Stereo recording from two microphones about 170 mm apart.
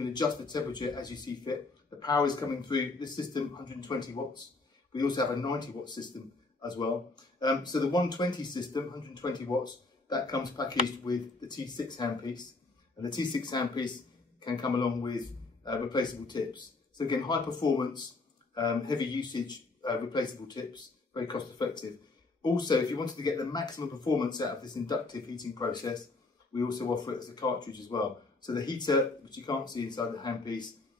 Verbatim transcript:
You can adjust the temperature as you see fit. The power is coming through this system, one hundred twenty watts. We also have a ninety watt system as well. Um, so the one twenty system, one hundred twenty watts, that comes packaged with the T six handpiece. And the T six handpiece can come along with uh, replaceable tips. So again, high performance, um, heavy usage, uh, replaceable tips, very cost effective. Also, if you wanted to get the maximum performance out of this inductive heating process, we also offer it as a cartridge as well. So the heater, which you can't see inside the handpiece,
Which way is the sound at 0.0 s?
25° left (ahead or behind).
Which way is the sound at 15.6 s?
25° left (ahead or behind).